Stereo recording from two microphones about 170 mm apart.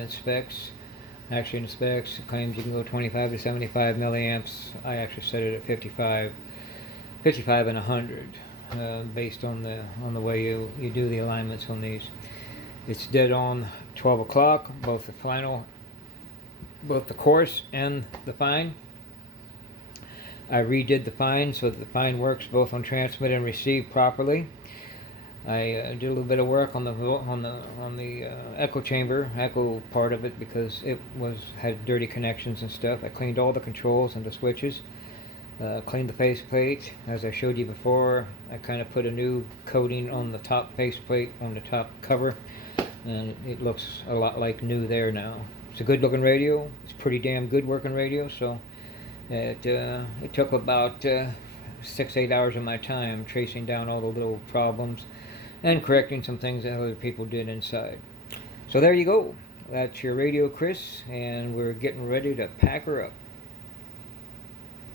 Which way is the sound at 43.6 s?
70° left (ahead or behind).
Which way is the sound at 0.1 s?
65° left (ahead or behind).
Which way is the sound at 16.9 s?
75° left (ahead or behind).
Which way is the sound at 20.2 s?
60° left (ahead or behind).